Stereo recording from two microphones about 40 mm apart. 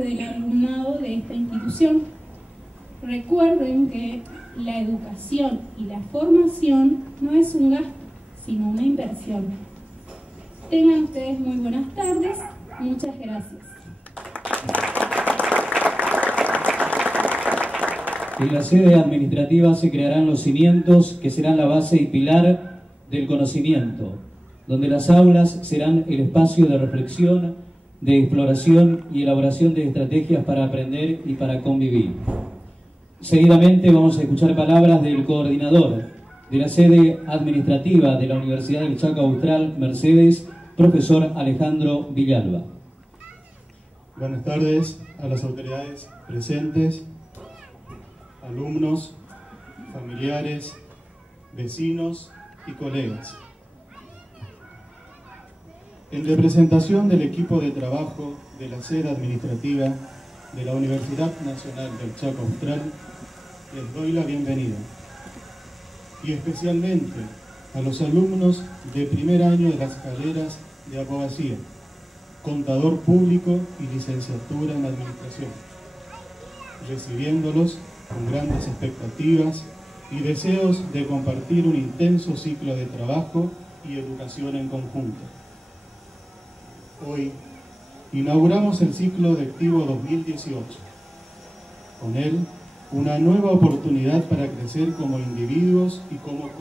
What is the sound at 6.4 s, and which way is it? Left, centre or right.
A woman's voice, left.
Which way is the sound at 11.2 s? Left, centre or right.
Centre.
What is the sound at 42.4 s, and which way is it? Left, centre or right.
A man's voice, centre.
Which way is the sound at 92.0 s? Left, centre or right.
Centre.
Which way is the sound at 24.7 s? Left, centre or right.
Left.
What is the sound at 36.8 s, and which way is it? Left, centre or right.
A man's voice, centre.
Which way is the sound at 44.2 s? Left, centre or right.
Left.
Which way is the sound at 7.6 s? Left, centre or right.
Centre.